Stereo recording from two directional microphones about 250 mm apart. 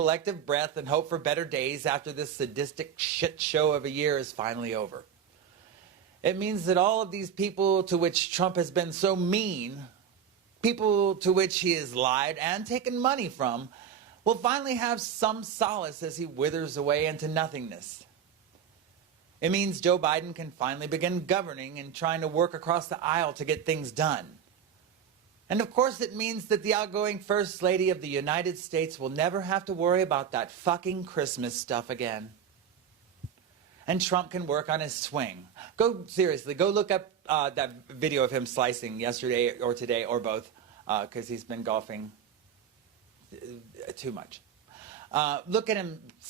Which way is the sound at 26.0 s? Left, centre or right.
Centre.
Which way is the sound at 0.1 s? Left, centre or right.
Centre.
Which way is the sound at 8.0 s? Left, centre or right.
Centre.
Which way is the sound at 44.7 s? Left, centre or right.
Centre.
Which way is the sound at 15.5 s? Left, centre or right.
Centre.